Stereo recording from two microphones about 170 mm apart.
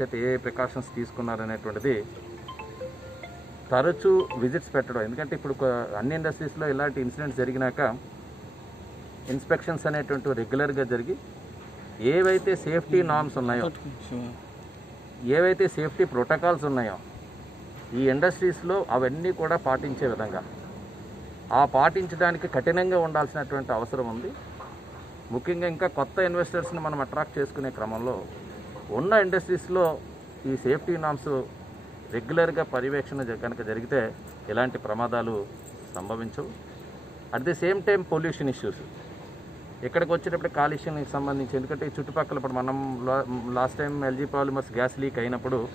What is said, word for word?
అయితే ఏ ప్రికాషన్స్ తీసుకున్నారనేటువంటిది తరచూ విజిట్స్ పెట్టడం. ఎందుకంటే ఇప్పుడు అన్ని ఇండస్ట్రీస్లో ఇలాంటి ఇన్సిడెంట్స్ జరిగినాక ఇన్స్పెక్షన్స్ అనేటువంటి రెగ్యులర్గా జరిగి ఏవైతే సేఫ్టీ నార్మ్స్ ఉన్నాయో, ఏవైతే సేఫ్టీ ప్రోటోకాల్స్ ఉన్నాయో ఈ ఇండస్ట్రీస్లో అవన్నీ కూడా పాటించే విధంగా, ఆ పాటించడానికి కఠినంగా ఉండాల్సినటువంటి అవసరం ఉంది. ముఖ్యంగా ఇంకా కొత్త ఇన్వెస్టర్స్ని మనం అట్రాక్ట్ చేసుకునే క్రమంలో ఉన్న ఇండస్ట్రీస్లో ఈ సేఫ్టీ నార్మ్స్ రెగ్యులర్గా పర్యవేక్షణ కనుక జరిగితే ఎలాంటి ప్రమాదాలు సంభవించవు. At the same time pollution issues ఇక్కడికి వచ్చేటప్పుడు కాలుష్యానికి సంబంధించి, ఎందుకంటే చుట్టుపక్కల ఇప్పుడు మనం last time LG polymers gas leak అయినప్పుడు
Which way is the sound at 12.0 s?
5° left (ahead or behind).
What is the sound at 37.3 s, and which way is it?
Speech, 5° left (ahead or behind).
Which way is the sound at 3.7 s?
10° left (ahead or behind).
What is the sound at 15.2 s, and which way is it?
Speech, 10° left (ahead or behind).